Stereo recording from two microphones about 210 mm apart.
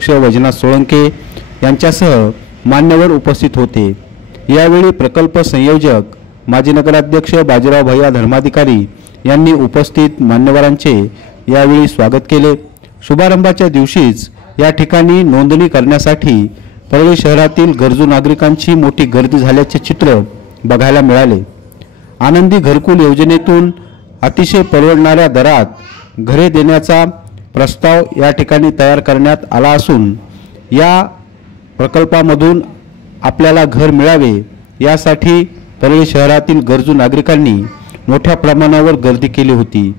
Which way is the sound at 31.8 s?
40° left (ahead or behind).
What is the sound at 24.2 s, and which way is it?
A man's voice, 45° left (ahead or behind).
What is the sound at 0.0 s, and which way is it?
A man's voice, 45° left (ahead or behind).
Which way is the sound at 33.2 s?
45° left (ahead or behind).